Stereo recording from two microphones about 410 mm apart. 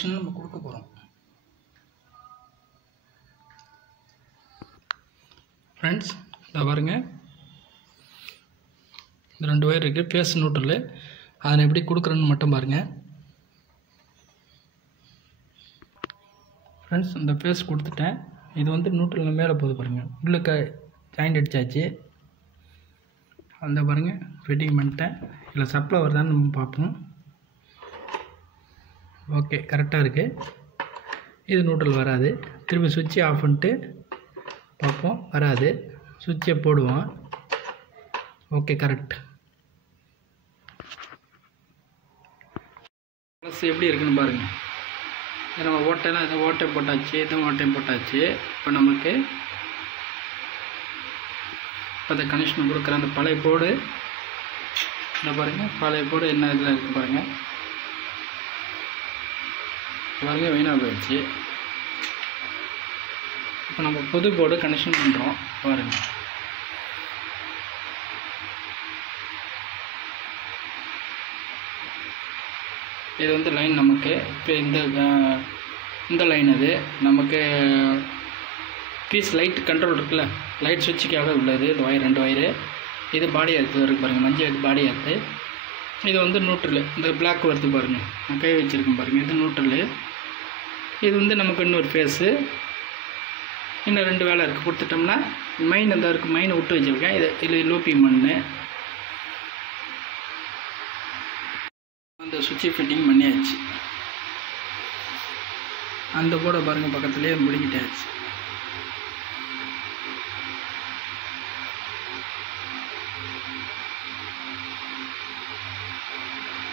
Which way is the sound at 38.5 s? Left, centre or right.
Left.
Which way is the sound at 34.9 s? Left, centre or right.
Left.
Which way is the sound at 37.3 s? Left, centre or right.
Left.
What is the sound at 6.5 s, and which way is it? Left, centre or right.
Speech, left.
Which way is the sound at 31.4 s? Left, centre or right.
Left.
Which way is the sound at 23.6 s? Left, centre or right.
Left.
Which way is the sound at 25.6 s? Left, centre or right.
Left.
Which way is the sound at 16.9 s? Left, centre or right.
Left.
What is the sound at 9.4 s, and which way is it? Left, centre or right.
Speech, left.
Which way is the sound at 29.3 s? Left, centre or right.
Left.